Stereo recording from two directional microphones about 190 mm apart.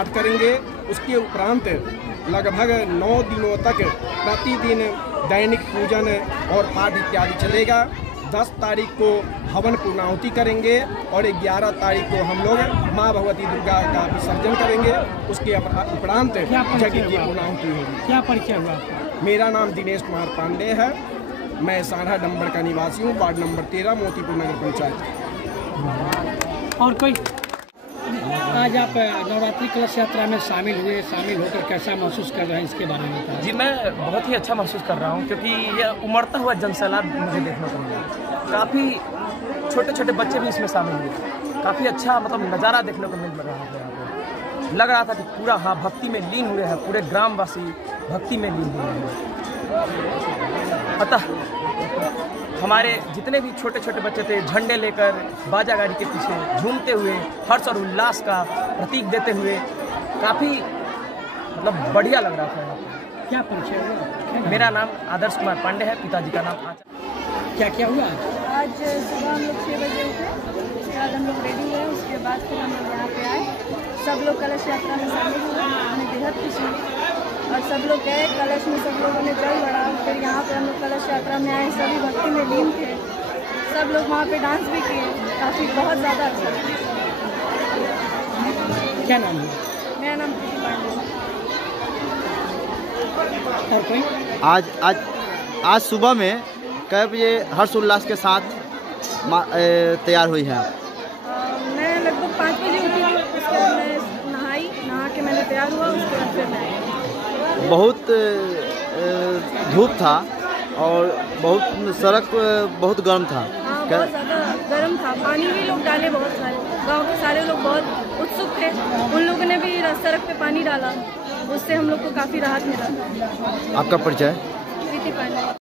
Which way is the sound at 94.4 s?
5° left (ahead or behind).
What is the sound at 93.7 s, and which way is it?
Speech, 65° left (ahead or behind).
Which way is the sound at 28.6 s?
65° left (ahead or behind).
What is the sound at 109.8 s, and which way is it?
Speech, 5° left (ahead or behind).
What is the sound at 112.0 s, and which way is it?
Speech, 5° left (ahead or behind).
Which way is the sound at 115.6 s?
10° left (ahead or behind).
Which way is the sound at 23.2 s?
55° left (ahead or behind).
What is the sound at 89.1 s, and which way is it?
Speech, 60° left (ahead or behind).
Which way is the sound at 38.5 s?
15° left (ahead or behind).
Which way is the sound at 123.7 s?
5° left (ahead or behind).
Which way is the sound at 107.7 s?
5° left (ahead or behind).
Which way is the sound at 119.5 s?
5° left (ahead or behind).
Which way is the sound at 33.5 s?
10° left (ahead or behind).